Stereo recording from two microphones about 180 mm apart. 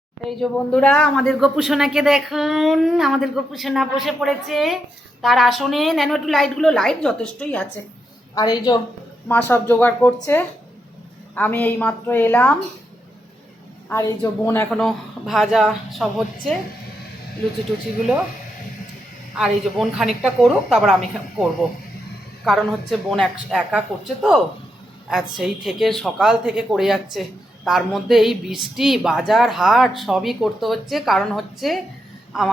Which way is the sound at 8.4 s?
25° left (ahead or behind).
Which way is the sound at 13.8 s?
15° left (ahead or behind).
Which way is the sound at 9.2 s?
10° left (ahead or behind).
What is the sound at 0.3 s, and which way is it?
Speech, centre (ahead or behind).